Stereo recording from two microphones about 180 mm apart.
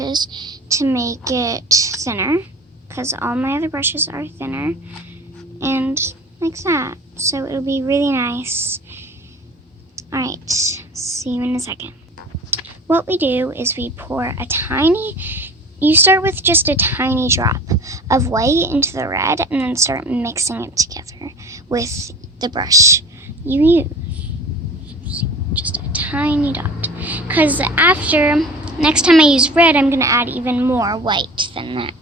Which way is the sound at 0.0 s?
25° right (ahead or behind).